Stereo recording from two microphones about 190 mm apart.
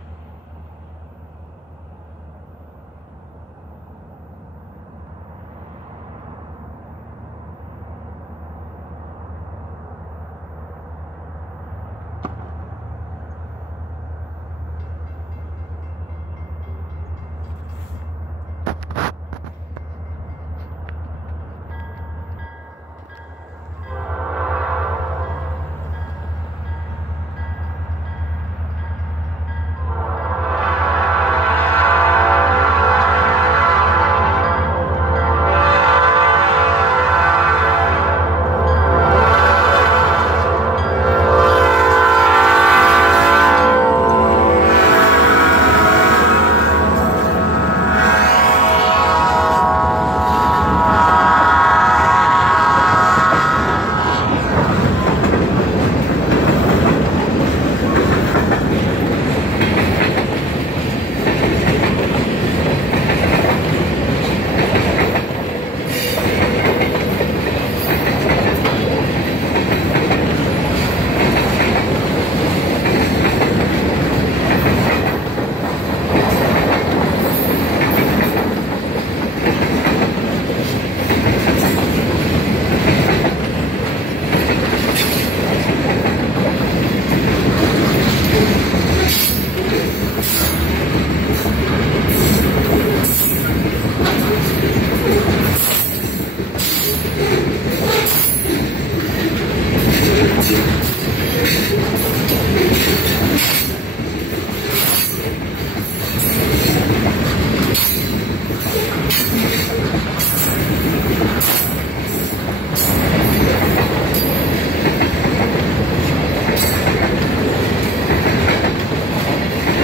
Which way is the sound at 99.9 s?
65° left (ahead or behind).